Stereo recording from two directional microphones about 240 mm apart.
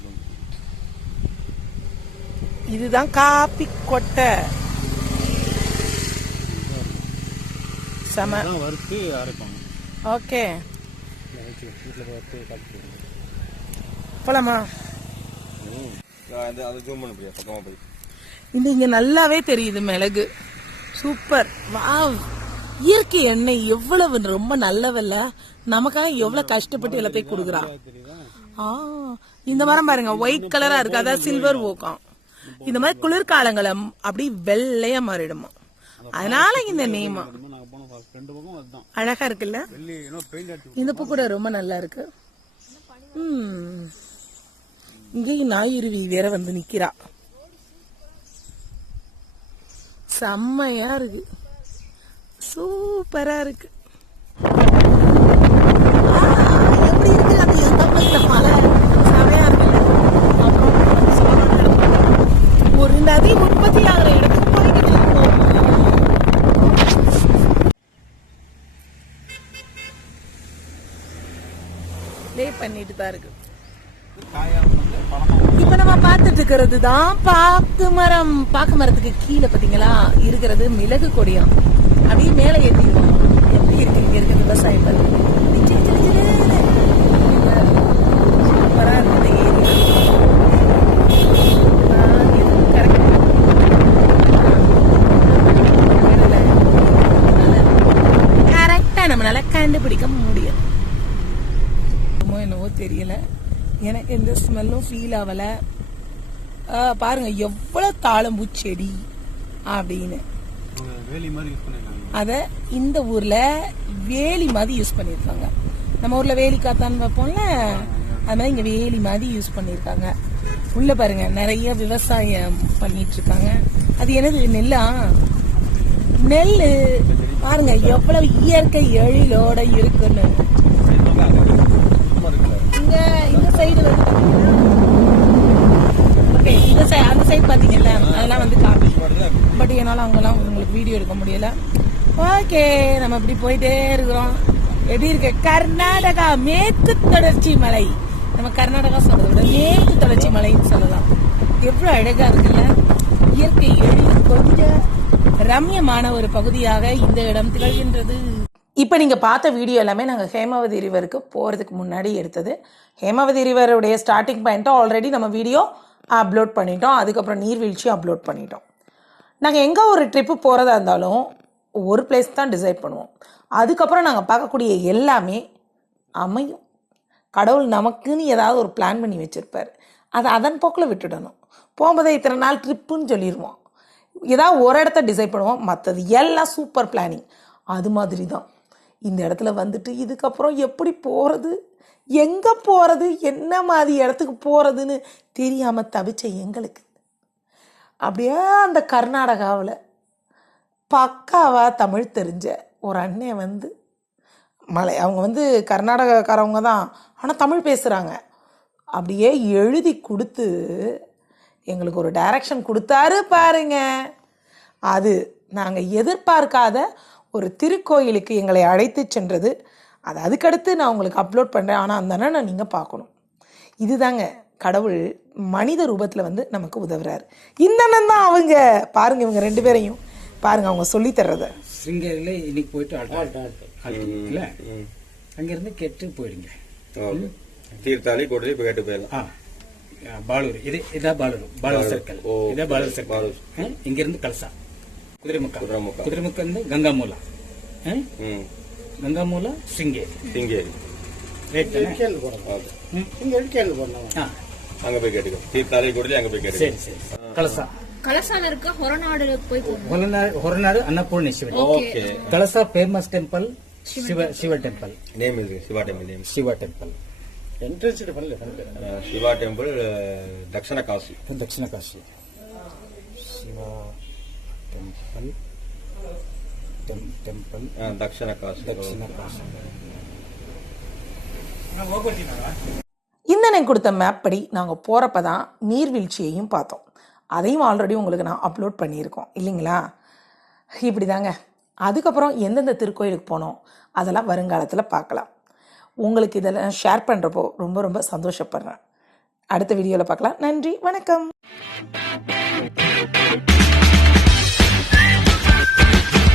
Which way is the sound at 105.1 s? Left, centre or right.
Centre.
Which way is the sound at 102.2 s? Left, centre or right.
Centre.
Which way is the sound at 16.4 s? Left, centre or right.
Centre.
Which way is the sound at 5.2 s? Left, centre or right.
Left.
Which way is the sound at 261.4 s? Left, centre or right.
Left.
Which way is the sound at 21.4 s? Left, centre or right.
Right.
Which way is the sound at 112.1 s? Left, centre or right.
Centre.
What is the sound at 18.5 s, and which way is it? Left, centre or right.
Speech, centre.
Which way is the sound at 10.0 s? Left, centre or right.
Centre.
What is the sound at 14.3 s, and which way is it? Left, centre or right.
Speech, centre.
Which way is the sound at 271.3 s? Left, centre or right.
Centre.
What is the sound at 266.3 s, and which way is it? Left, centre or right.
A man's voice, centre.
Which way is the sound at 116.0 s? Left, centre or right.
Centre.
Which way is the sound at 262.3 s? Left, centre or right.
Centre.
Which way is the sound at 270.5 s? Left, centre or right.
Left.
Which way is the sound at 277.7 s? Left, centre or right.
Left.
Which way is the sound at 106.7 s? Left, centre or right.
Centre.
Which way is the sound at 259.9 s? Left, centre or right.
Centre.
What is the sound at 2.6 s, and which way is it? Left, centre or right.
Speech, centre.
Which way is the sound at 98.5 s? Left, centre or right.
Centre.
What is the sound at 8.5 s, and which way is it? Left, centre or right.
Speech, left.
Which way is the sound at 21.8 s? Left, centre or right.
Centre.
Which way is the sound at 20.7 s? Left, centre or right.
Right.